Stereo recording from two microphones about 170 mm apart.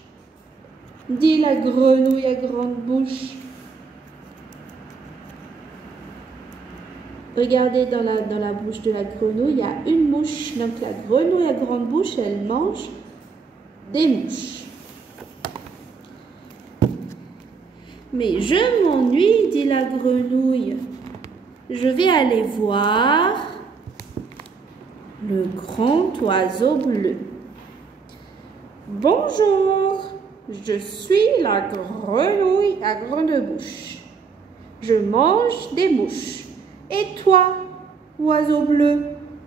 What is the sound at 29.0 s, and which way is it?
A woman's voice, 25° left (ahead or behind).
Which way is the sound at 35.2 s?
25° left (ahead or behind).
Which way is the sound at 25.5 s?
30° left (ahead or behind).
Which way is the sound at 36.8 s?
60° left (ahead or behind).